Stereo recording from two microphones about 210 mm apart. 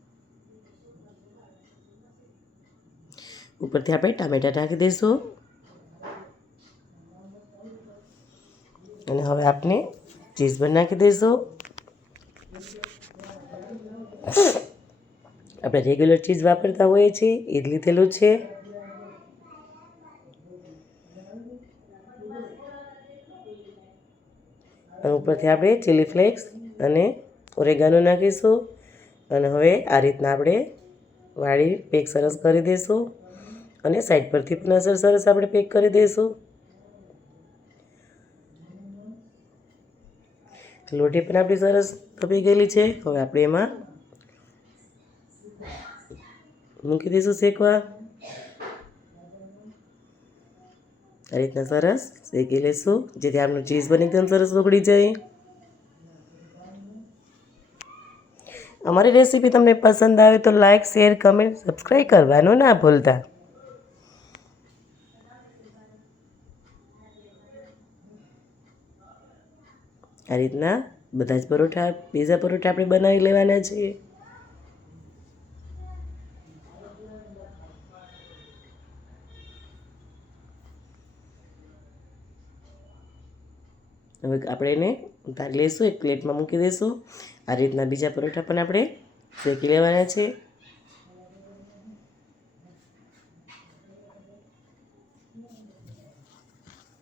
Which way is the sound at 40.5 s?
10° left (ahead or behind).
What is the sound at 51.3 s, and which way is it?
Speech, 15° left (ahead or behind).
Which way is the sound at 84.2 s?
15° left (ahead or behind).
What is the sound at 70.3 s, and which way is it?
Speech, 15° left (ahead or behind).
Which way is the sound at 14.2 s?
10° left (ahead or behind).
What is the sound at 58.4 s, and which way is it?
Speech, 10° left (ahead or behind).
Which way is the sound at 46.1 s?
10° left (ahead or behind).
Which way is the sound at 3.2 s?
20° left (ahead or behind).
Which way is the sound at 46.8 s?
10° left (ahead or behind).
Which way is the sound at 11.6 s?
40° left (ahead or behind).